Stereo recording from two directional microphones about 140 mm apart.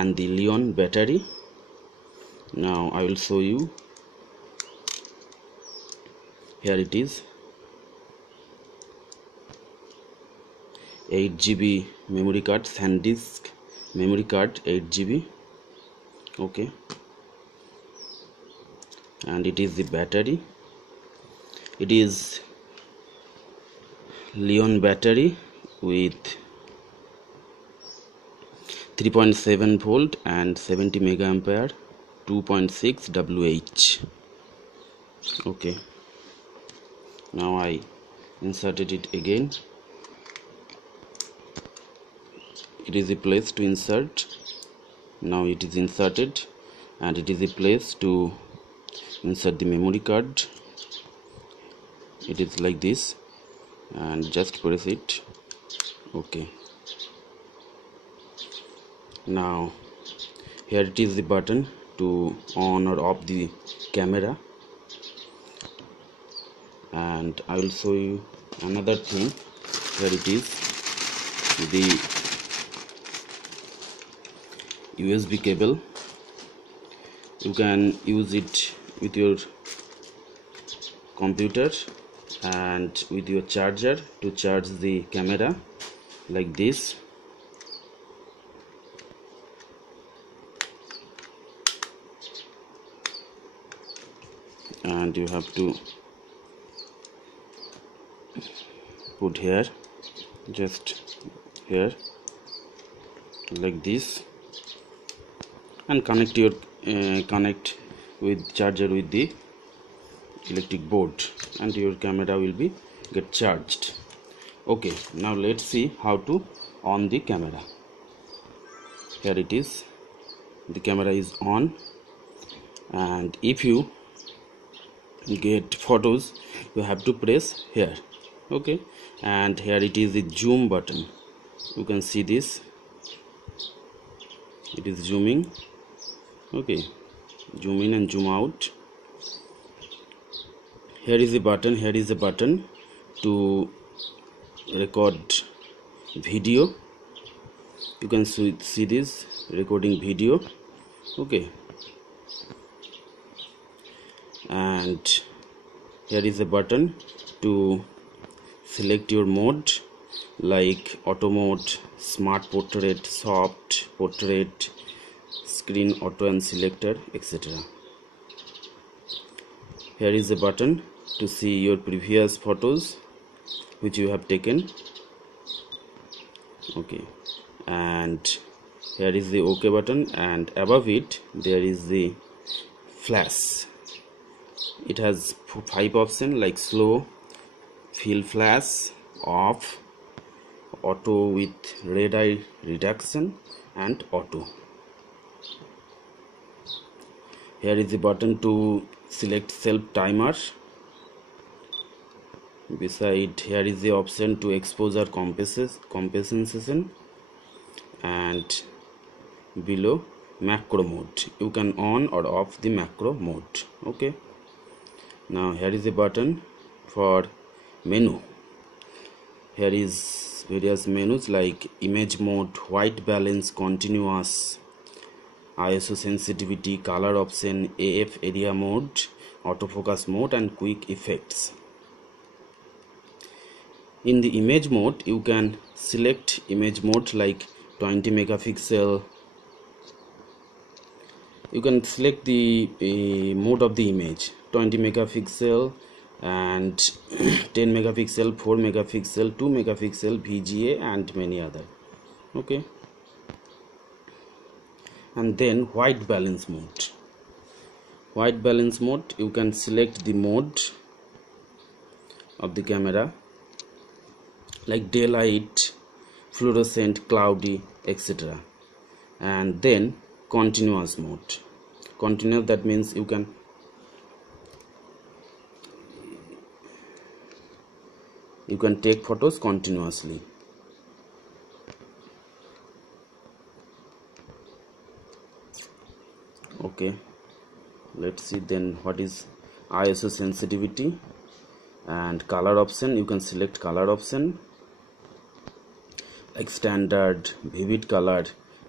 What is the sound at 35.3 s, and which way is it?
Speech, 50° right (ahead or behind).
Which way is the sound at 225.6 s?
35° right (ahead or behind).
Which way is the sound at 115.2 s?
55° right (ahead or behind).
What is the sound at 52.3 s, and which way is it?
Speech, 40° right (ahead or behind).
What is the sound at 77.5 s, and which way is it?
Speech, 55° right (ahead or behind).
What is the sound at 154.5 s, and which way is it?
Speech, 45° right (ahead or behind).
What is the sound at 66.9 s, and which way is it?
Speech, 40° right (ahead or behind).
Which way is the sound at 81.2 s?
55° right (ahead or behind).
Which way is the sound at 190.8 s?
35° right (ahead or behind).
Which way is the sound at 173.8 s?
40° right (ahead or behind).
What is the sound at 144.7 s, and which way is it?
Speech, 45° right (ahead or behind).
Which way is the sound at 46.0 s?
40° right (ahead or behind).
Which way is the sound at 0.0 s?
45° right (ahead or behind).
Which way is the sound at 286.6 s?
30° right (ahead or behind).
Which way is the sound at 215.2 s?
35° right (ahead or behind).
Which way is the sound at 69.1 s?
35° right (ahead or behind).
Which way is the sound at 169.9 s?
40° right (ahead or behind).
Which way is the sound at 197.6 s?
40° right (ahead or behind).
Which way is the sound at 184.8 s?
40° right (ahead or behind).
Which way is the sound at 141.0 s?
45° right (ahead or behind).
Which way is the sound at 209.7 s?
40° right (ahead or behind).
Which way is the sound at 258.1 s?
40° right (ahead or behind).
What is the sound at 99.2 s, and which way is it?
Speech, 45° right (ahead or behind).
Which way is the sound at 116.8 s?
45° right (ahead or behind).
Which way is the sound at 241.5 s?
40° right (ahead or behind).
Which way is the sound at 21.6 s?
50° right (ahead or behind).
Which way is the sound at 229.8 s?
35° right (ahead or behind).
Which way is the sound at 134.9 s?
45° right (ahead or behind).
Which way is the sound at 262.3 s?
35° right (ahead or behind).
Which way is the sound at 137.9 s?
45° right (ahead or behind).